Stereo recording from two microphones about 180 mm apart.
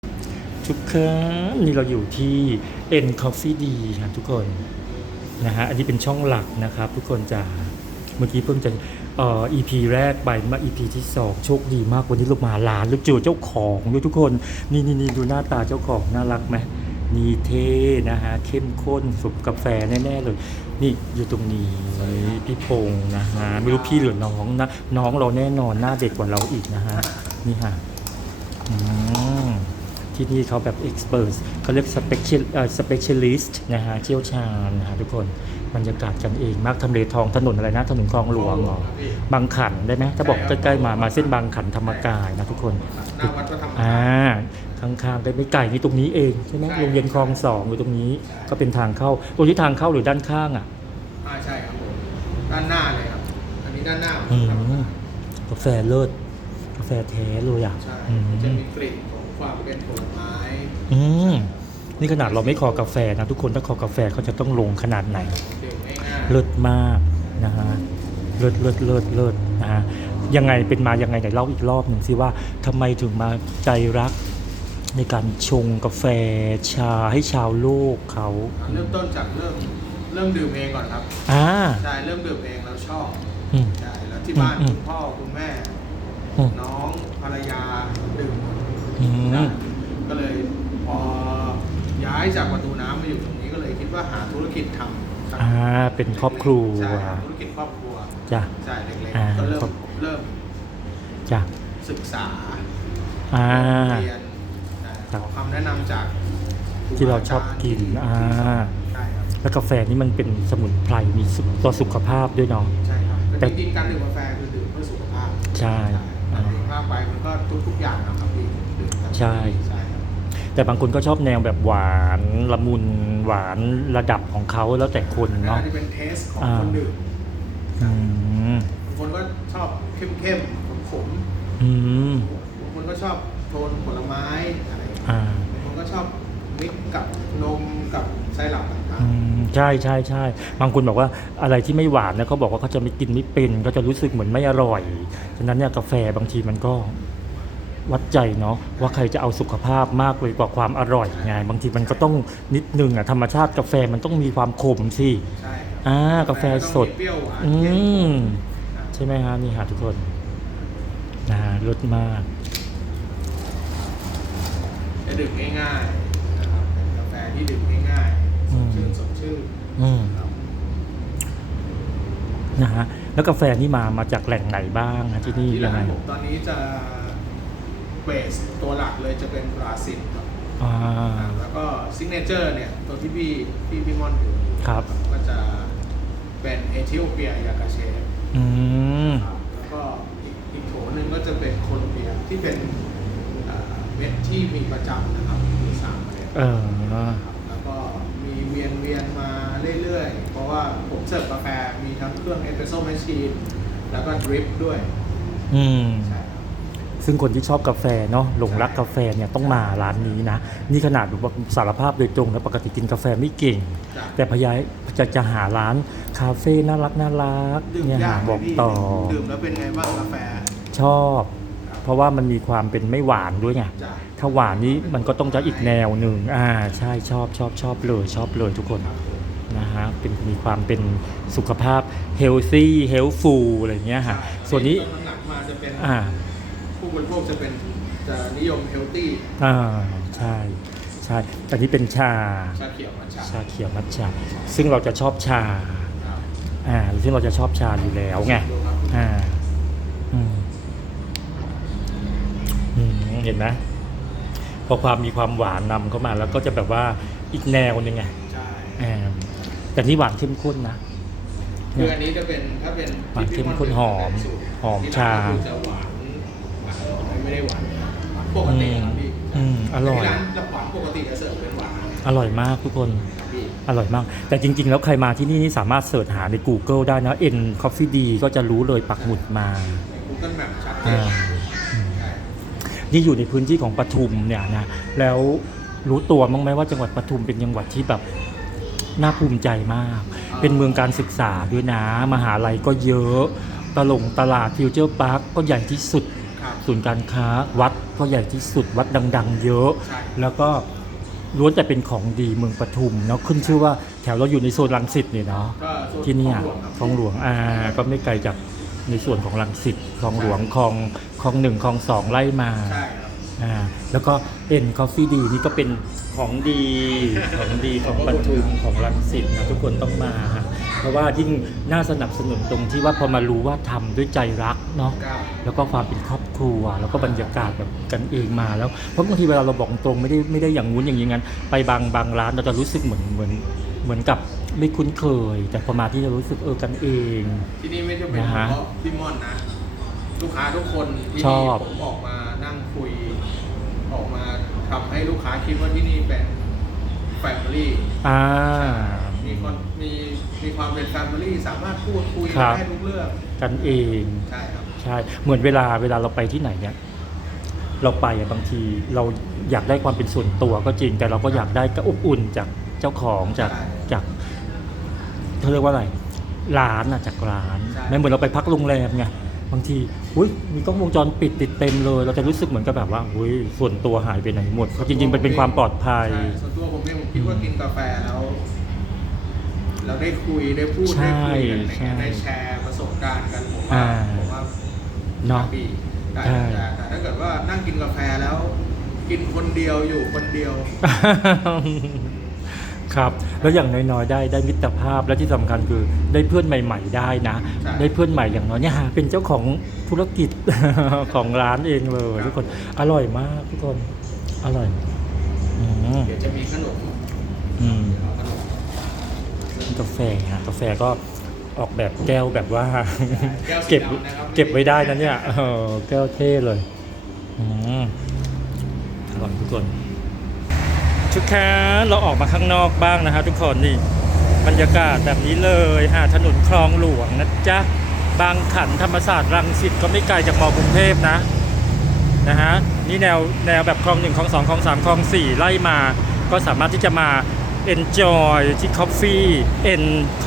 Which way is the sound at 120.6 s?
5° right (ahead or behind).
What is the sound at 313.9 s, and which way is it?
A man's voice, 20° right (ahead or behind).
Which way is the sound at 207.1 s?
20° right (ahead or behind).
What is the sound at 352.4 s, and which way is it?
Speech, centre (ahead or behind).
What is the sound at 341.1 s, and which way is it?
Speech, 5° right (ahead or behind).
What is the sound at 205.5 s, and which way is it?
Mantra, 5° right (ahead or behind).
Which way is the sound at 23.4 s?
Centre (ahead or behind).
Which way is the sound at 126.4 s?
10° right (ahead or behind).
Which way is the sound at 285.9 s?
5° right (ahead or behind).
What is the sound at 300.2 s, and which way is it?
Speech, 10° left (ahead or behind).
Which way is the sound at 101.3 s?
Centre (ahead or behind).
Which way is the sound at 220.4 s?
20° right (ahead or behind).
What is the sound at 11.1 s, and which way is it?
Speech, 25° right (ahead or behind).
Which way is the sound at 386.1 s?
Centre (ahead or behind).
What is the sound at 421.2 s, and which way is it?
Speech, 5° right (ahead or behind).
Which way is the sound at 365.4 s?
Centre (ahead or behind).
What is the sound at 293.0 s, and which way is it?
A man's voice, centre (ahead or behind).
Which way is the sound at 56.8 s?
15° left (ahead or behind).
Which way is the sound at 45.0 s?
10° left (ahead or behind).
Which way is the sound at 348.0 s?
5° right (ahead or behind).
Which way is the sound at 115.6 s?
5° right (ahead or behind).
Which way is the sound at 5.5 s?
5° right (ahead or behind).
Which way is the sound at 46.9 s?
15° right (ahead or behind).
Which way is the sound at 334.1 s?
5° left (ahead or behind).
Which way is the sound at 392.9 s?
10° right (ahead or behind).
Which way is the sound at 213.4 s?
Centre (ahead or behind).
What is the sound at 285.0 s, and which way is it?
Speech, 10° left (ahead or behind).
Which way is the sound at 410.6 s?
5° left (ahead or behind).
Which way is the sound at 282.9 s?
15° left (ahead or behind).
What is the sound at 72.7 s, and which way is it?
Speech, centre (ahead or behind).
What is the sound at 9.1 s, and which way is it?
Speech, 10° right (ahead or behind).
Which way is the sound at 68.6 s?
10° right (ahead or behind).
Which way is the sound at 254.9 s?
Centre (ahead or behind).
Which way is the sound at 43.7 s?
Centre (ahead or behind).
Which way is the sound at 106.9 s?
10° right (ahead or behind).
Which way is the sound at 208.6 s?
15° right (ahead or behind).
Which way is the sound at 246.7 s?
5° right (ahead or behind).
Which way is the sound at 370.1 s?
15° left (ahead or behind).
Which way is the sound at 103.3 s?
5° right (ahead or behind).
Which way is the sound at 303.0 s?
10° right (ahead or behind).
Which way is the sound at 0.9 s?
Centre (ahead or behind).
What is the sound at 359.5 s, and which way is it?
Speech, 10° right (ahead or behind).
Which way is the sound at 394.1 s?
Centre (ahead or behind).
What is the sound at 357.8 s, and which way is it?
Speech, 10° left (ahead or behind).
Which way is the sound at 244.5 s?
Centre (ahead or behind).